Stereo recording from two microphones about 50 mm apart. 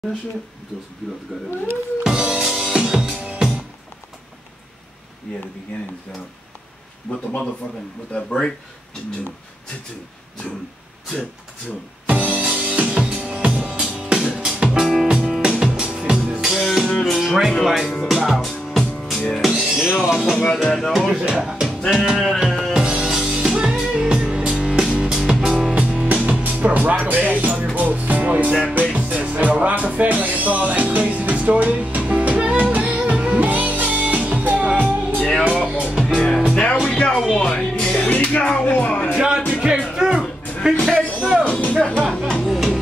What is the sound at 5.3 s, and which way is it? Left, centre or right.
Speech, left.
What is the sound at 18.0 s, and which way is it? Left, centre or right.
Music, centre.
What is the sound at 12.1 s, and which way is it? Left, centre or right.
Music, right.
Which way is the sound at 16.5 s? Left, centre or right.
Centre.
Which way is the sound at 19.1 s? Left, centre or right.
Centre.